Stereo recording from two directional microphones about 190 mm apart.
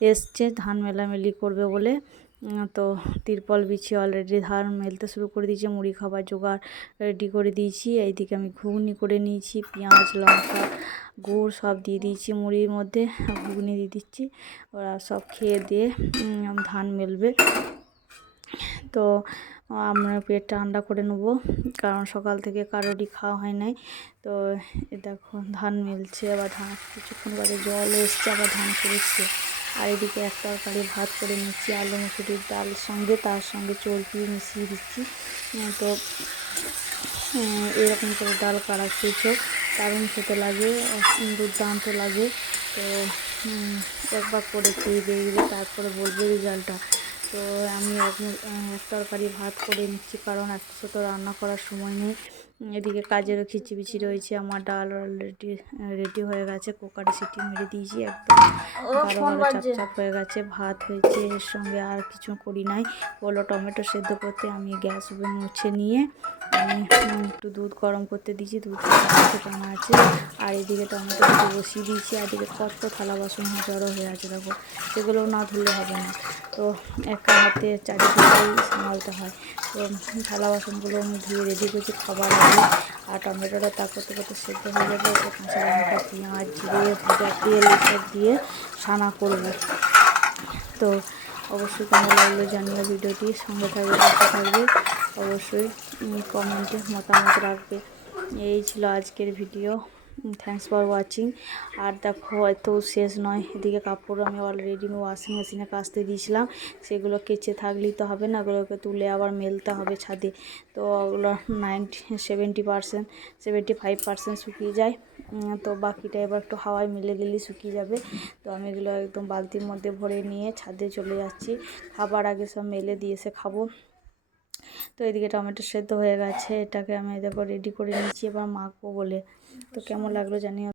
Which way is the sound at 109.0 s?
35° right (ahead or behind).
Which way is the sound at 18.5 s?
40° right (ahead or behind).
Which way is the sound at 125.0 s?
35° right (ahead or behind).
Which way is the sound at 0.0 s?
45° right (ahead or behind).